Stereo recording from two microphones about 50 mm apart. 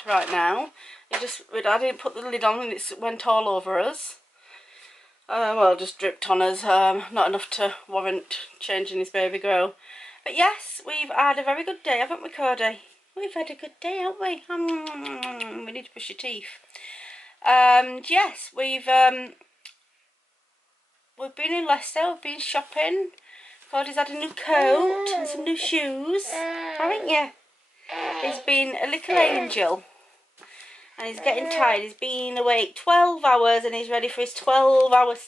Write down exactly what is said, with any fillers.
right now. It just, I didn't put the lid on and it went all over us. Uh, well, just dripped on us. Um, not enough to warrant changing his baby girl. But yes, we've had a very good day, haven't we, Cody? We've had a good day, haven't we? Um, we need to brush your teeth. Um, yes, we've um, we've been in Leicester. We've been shopping. Cody's had a new coat and some new shoes, haven't you? He's been a little angel. And he's getting tired. He's been awake twelve hours and he's ready for his twelve hour sleep.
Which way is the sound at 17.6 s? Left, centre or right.
Centre.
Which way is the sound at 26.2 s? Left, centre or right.
Centre.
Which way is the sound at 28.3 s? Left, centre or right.
Left.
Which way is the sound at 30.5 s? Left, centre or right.
Centre.